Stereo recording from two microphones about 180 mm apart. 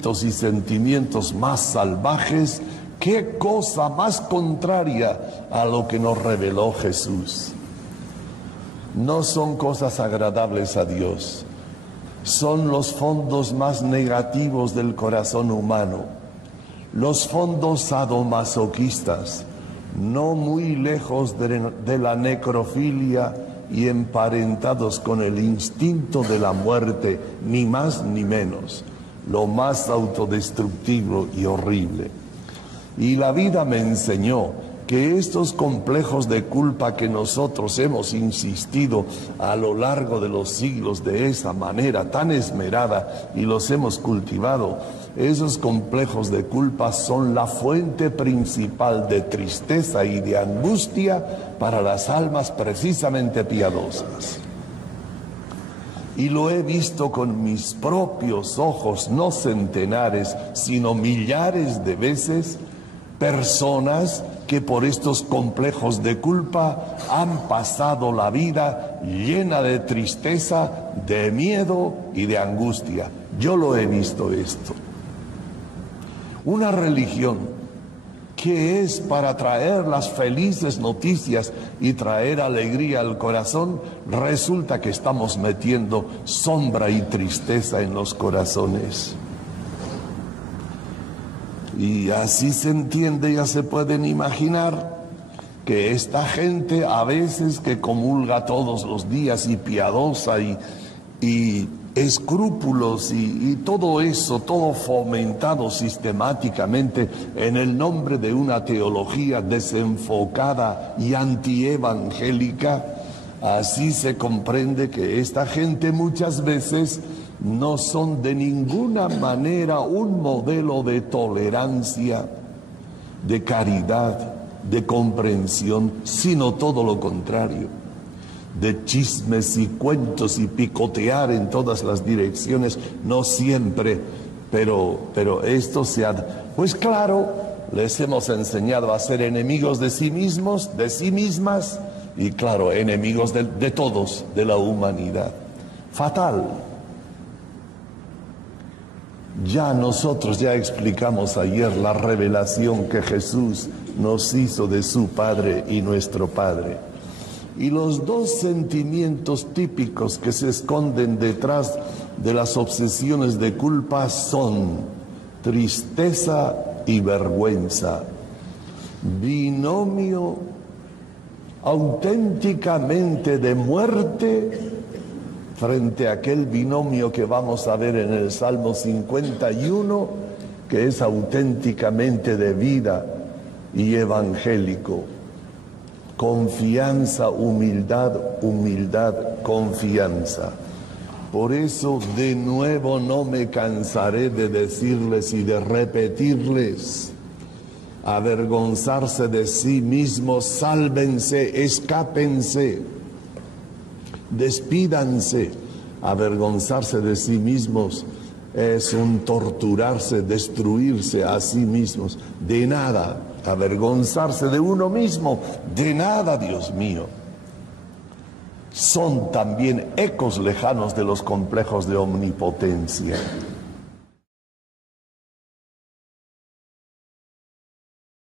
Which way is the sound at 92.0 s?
30° left (ahead or behind).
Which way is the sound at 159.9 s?
25° left (ahead or behind).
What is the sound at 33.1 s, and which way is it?
A man's voice, 35° left (ahead or behind).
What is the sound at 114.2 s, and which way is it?
A man's voice, 25° left (ahead or behind).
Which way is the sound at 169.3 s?
30° left (ahead or behind).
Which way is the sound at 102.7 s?
20° left (ahead or behind).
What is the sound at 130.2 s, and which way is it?
A man's voice, 35° left (ahead or behind).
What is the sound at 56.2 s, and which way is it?
A man's voice, 35° left (ahead or behind).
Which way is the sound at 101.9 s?
40° left (ahead or behind).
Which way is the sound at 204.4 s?
40° left (ahead or behind).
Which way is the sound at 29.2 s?
20° left (ahead or behind).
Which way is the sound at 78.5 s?
30° left (ahead or behind).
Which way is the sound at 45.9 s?
35° left (ahead or behind).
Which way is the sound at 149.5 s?
30° left (ahead or behind).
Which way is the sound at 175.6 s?
25° left (ahead or behind).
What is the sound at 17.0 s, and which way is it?
A man's voice, 35° left (ahead or behind).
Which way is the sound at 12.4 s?
30° left (ahead or behind).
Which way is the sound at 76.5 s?
30° left (ahead or behind).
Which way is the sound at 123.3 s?
30° left (ahead or behind).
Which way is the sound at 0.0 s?
25° left (ahead or behind).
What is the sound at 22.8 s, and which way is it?
A man's voice, 30° left (ahead or behind).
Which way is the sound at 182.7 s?
20° left (ahead or behind).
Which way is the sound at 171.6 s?
25° left (ahead or behind).